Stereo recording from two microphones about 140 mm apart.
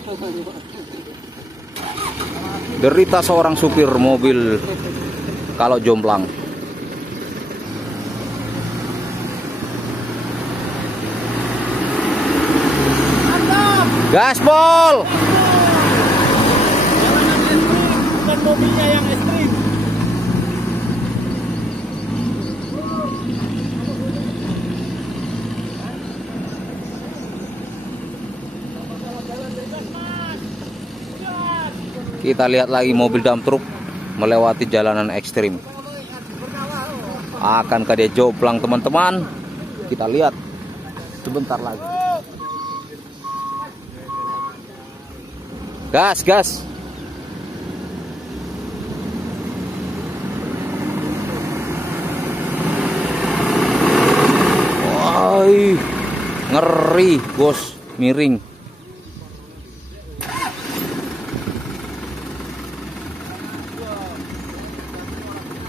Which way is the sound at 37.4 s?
15° right (ahead or behind).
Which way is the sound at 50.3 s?
15° right (ahead or behind).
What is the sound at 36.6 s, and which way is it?
Vehicle, 20° right (ahead or behind).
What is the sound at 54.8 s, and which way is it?
Roaring cats, 5° right (ahead or behind).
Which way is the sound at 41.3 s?
20° right (ahead or behind).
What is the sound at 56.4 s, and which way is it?
Speech, centre (ahead or behind).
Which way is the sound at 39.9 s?
30° right (ahead or behind).